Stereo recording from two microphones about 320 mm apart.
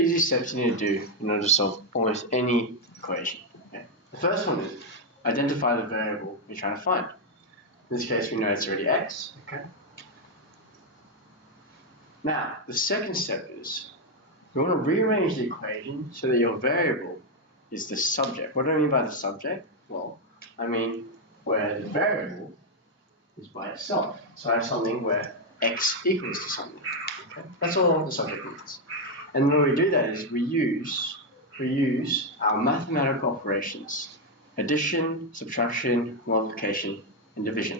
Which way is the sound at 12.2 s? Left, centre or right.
Left.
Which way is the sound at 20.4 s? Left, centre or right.
Left.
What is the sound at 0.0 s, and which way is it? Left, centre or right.
Speech, left.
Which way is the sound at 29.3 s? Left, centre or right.
Left.